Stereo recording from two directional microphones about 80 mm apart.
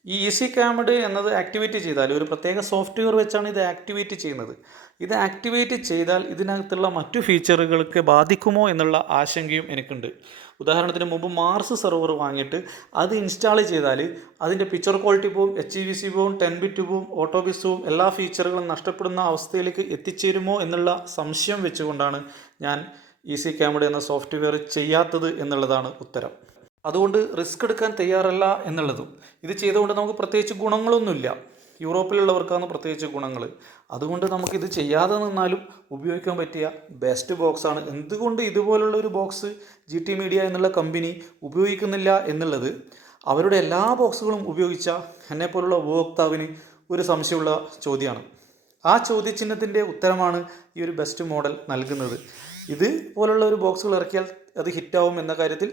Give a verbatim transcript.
ഈ ഈസി കാമഡ് എന്നത് ആക്ടിവേറ്റ് ചെയ്താൽ ഒരു പ്രത്യേക സോഫ്റ്റ്വെയർ വെച്ചാണ് ഇത് ആക്ടിവേറ്റ് ചെയ്യുന്നത്. ഇത് ആക്ടിവേറ്റ് ചെയ്താൽ ഇതിനകത്തുള്ള മറ്റു ഫീച്ചറുകൾക്ക് ബാധിക്കുമോ എന്നുള്ള ആശങ്കയും എനിക്കുണ്ട്. ഉദാഹരണത്തിന് മുമ്പ് മാർസ് സെർവർ വാങ്ങിയിട്ട് അത് ഇൻസ്റ്റാൾ ചെയ്താൽ അതിൻ്റെ പിക്ചർ ക്വാളിറ്റി പോവും, എച്ച് ഇ വി സി പോവും, ടെൻ ബിറ്റ് പോവും, ഓട്ടോബിസ് പോവും, എല്ലാ ഫീച്ചറുകളും നഷ്ടപ്പെടുന്ന അവസ്ഥയിലേക്ക് എത്തിച്ചേരുമോ എന്നുള്ള സംശയം വെച്ചുകൊണ്ടാണ് ഞാൻ ഈസി കാമഡ് എന്ന സോഫ്റ്റ്വെയർ ചെയ്യാത്തത് എന്നുള്ളതാണ് ഉത്തരം. അതുകൊണ്ട് റിസ്ക് എടുക്കാൻ തയ്യാറല്ല എന്നുള്ളതും. ഇത് ചെയ്തുകൊണ്ട് നമുക്ക് പ്രത്യേകിച്ച് ഗുണങ്ങളൊന്നുമില്ല. യൂറോപ്പിലുള്ളവർക്കാണ് പ്രത്യേകിച്ച് ഗുണങ്ങൾ. അതുകൊണ്ട് നമുക്കിത് ചെയ്യാതെ നിന്നാലും ഉപയോഗിക്കാൻ പറ്റിയ ബെസ്റ്റ് ബോക്സാണ്. എന്തുകൊണ്ട് ഇതുപോലുള്ള ഒരു ബോക്സ് ജി ടി മീഡിയ എന്നുള്ള കമ്പനി ഉപയോഗിക്കുന്നില്ല എന്നുള്ളത് അവരുടെ എല്ലാ ബോക്സുകളും ഉപയോഗിച്ച എന്നെപ്പോലുള്ള ഉപഭോക്താവിന് ഒരു സംശയമുള്ള ചോദ്യമാണ്. ആ ചോദ്യചിഹ്നത്തിൻ്റെ ഉത്തരമാണ് ഈ ഒരു ബെസ്റ്റ് മോഡൽ നൽകുന്നത്. ഇത് പോലുള്ള ഒരു ബോക്സുകൾ ഇറക്കിയാൽ അത് ഹിറ്റാവും എന്ന കാര്യത്തിൽ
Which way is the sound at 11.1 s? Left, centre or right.
Right.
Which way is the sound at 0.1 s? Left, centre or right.
Right.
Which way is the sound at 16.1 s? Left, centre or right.
Right.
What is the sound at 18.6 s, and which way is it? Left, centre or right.
Speech, right.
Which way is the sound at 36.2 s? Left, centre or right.
Right.